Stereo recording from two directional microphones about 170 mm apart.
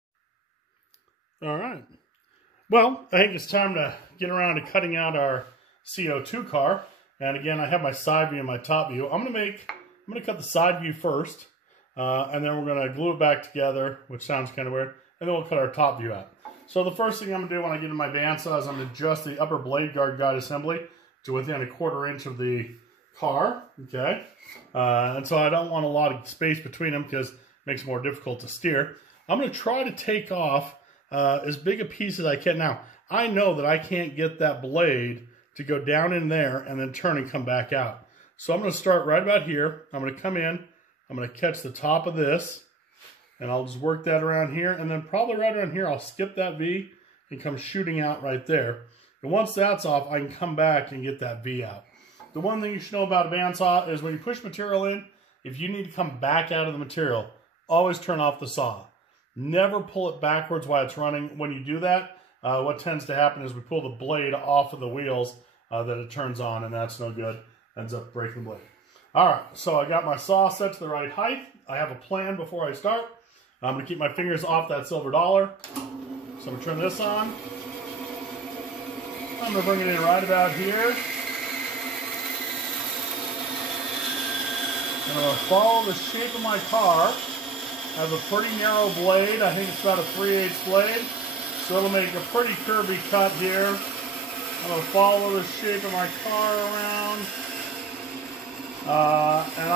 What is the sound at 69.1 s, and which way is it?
Speech, 35° left (ahead or behind).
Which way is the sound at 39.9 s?
45° left (ahead or behind).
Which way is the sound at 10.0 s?
40° left (ahead or behind).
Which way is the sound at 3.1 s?
65° left (ahead or behind).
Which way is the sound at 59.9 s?
40° left (ahead or behind).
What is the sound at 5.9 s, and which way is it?
Speech, 35° left (ahead or behind).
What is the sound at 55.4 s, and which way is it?
Speech, 45° left (ahead or behind).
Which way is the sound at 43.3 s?
35° left (ahead or behind).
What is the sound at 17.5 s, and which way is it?
A man's voice, 25° left (ahead or behind).